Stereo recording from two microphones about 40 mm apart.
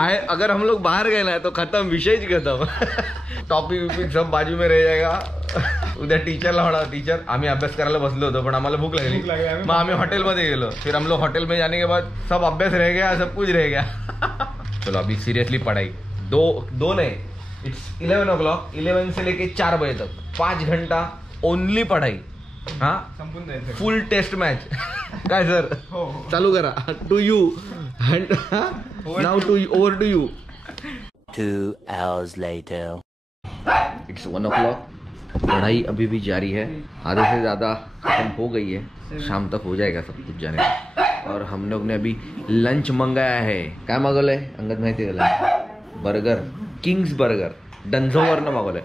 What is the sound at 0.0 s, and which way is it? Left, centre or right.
Speech, left.